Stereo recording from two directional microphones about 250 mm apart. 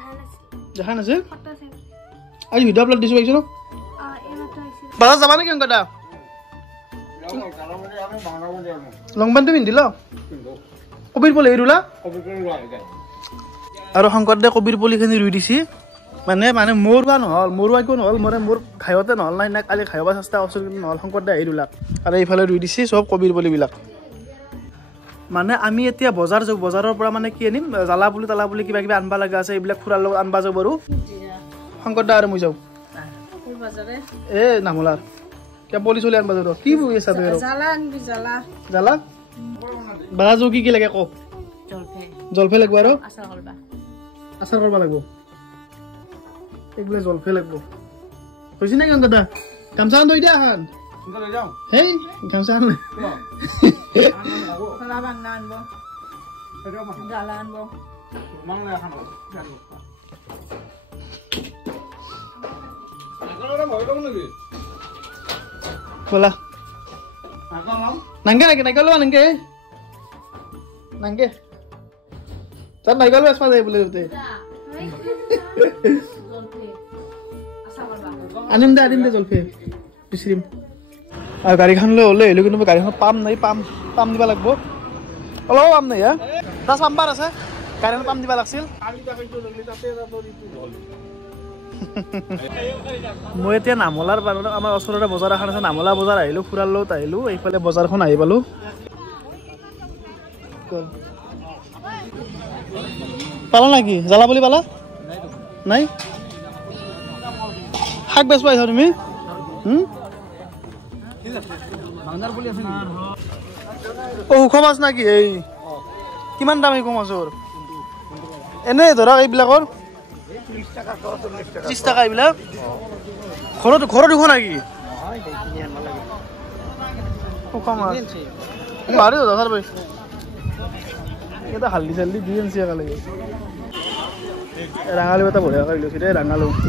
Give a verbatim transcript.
দেখা নাছিল আজি ভিডিও আপলোড দিছো পাইছো ন বাবা যাবা নেকি অংকটা লং পেণ্ট পিন্ধিল কবিৰ পলি ৰুলা আৰু শংকৰদে কবিৰ পলিখিনি ৰুই দিছি মানে মানে মোৰ বা নহল মোৰ একো নহল মৰে মোৰ খায়তে নহল নাই না কালি খায়ব চেষ্টা কৰিছো কিন্তু নহল শংকৰদে আহি ৰুলা আৰু এইফালে ৰুই দিছি সব কবিৰ পলিবিলাক মানে আমি এতিয়া বজাৰ যাও বজাৰৰ পৰা মানে কি আনিম জালা পুলি তালা পুলি কিবা কিবা আনবা লাগা আছে এইবিলাক খুৰাৰ লগত আনবা যাও বাৰু শংকৰদা আৰু মই যাও ফুল বাজারে এ নামলাৰ কে পুলিচ চলি আনবা যাও কি বই আছে তই জালা আনবি জালা জালা বাজু কি কি লাগে ক জলফে জলফে লাগব আৰু আচাৰ কৰবা আচাৰ কৰবা লাগব একলে জলফে লাগব কইছি না শংকৰদা কামচান দই দিয়া হান লৈ যাও হেই কামচান জালা বাংলা আনবো জালা আনবো মাংলা খানো জানো আগলরা ভয় করব নাকি বলা আগলাম নাঙ্গে নাকি নাগল নাঙ্গে নাঙ্গে তার নাগল আসবা যাই বলে দিতে আশা করবা আনিম দে আনিম দে জলফে বিছরিম আর গাড়িখান লৈ ওলে এলো কিন্তু গাড়িখান পাম নাই পাম পাম দিবা লাগব অলপ পাম নাই হা দা নাম্বার আছে গাড়িখান পাম দিবা লাগছিল মই এতিয়া নামলাৰ আমাৰ ওচৰতে বজাৰ এখন আছে নামলা বজাৰ আহিলো ফুৰাৰ লগত আহিলো এইফালে বজাৰখন আহি পালো পালা নাকি জালা বুলি পালা নাই শাক বেচ পাইছা তুমি হুম বাংলাৰ বুলি আছে ও খমাছ নাকি এই কিমান দাম এই খমাছৰ এনে ধৰা এইবিলাকৰ ত্ৰিশ টাকা এইবিলাক ঘৰত ঘৰত দুখ নাকি ভাৰি দৰকাৰ পাই এটা হালদি চালদি দি আনছি একেলগে ৰাঙালু এটা বঢ়িয়া কৰি লৈছে দেই ৰাঙালু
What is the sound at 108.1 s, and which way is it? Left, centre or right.
Speech, left.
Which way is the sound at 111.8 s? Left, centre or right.
Centre.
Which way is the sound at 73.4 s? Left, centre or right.
Centre.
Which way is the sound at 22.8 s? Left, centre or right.
Centre.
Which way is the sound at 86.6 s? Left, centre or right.
Centre.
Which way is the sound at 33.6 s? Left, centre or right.
Centre.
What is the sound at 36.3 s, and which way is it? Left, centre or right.
Speech, centre.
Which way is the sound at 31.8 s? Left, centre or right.
Centre.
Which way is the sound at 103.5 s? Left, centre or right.
Centre.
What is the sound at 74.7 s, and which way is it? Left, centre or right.
Music, centre.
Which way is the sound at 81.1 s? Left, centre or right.
Centre.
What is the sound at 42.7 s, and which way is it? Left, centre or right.
Speech, right.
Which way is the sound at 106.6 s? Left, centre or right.
Centre.